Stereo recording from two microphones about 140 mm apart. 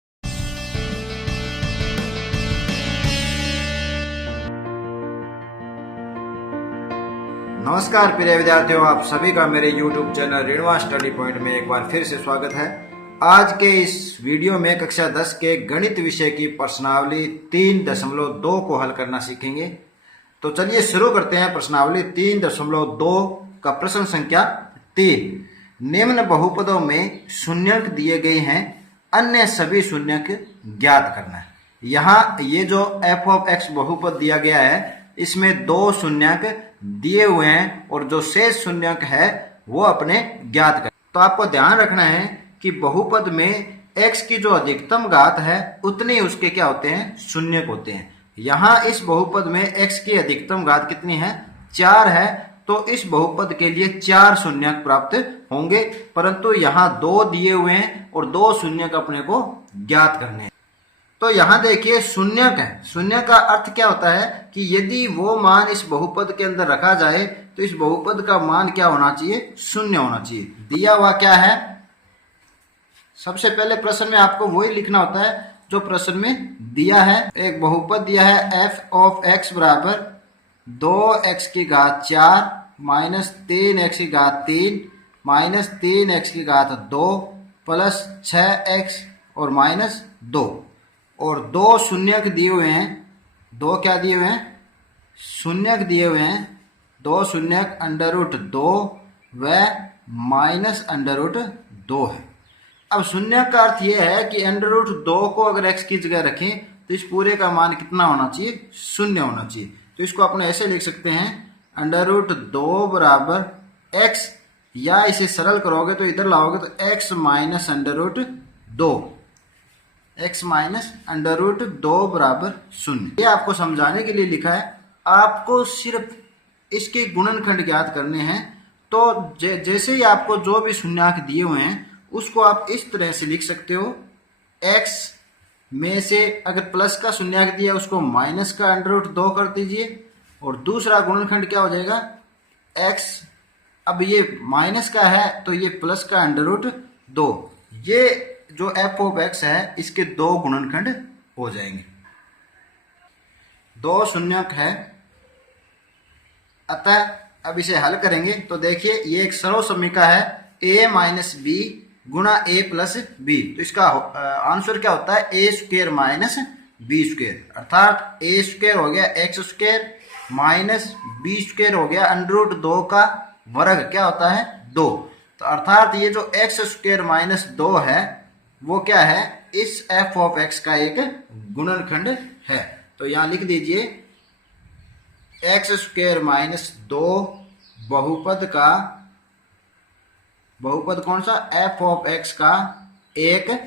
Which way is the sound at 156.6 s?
35° left (ahead or behind).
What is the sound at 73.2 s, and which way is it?
Speech, 40° left (ahead or behind).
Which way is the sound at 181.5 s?
40° left (ahead or behind).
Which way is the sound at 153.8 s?
35° left (ahead or behind).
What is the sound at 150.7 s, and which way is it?
Speech, 25° left (ahead or behind).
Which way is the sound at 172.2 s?
30° left (ahead or behind).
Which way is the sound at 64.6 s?
30° left (ahead or behind).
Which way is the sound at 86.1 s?
35° left (ahead or behind).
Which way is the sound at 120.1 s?
30° left (ahead or behind).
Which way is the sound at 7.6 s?
25° left (ahead or behind).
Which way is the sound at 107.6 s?
30° left (ahead or behind).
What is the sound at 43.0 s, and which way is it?
A man's voice, 35° left (ahead or behind).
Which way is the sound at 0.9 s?
Centre (ahead or behind).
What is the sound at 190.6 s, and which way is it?
A man's voice, 40° left (ahead or behind).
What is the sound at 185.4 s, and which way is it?
A man's voice, 40° left (ahead or behind).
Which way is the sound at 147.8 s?
25° left (ahead or behind).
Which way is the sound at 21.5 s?
30° left (ahead or behind).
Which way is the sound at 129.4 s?
35° left (ahead or behind).